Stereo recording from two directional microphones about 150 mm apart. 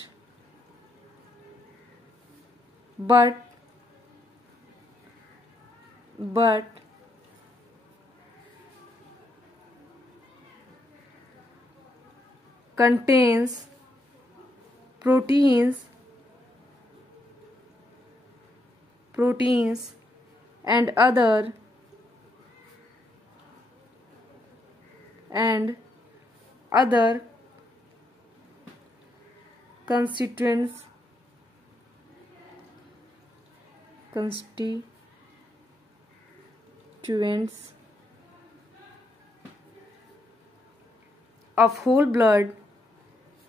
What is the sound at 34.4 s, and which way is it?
Speech, 30° left (ahead or behind).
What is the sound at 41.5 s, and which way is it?
A woman's voice, centre (ahead or behind).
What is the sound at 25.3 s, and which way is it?
Speech, 20° right (ahead or behind).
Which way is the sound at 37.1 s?
30° right (ahead or behind).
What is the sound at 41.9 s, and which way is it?
Speech, 15° right (ahead or behind).